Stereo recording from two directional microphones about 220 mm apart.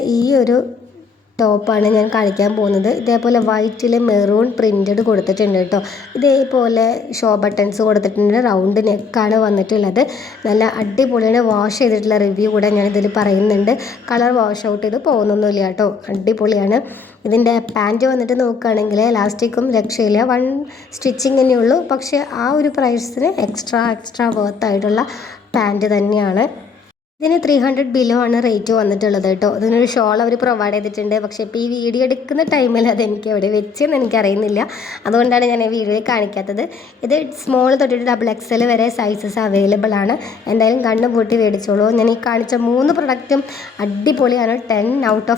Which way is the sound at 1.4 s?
15° left (ahead or behind).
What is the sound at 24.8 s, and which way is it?
A woman's voice, centre (ahead or behind).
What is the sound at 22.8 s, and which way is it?
A woman's voice, 15° left (ahead or behind).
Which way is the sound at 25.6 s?
15° left (ahead or behind).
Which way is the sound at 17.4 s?
15° left (ahead or behind).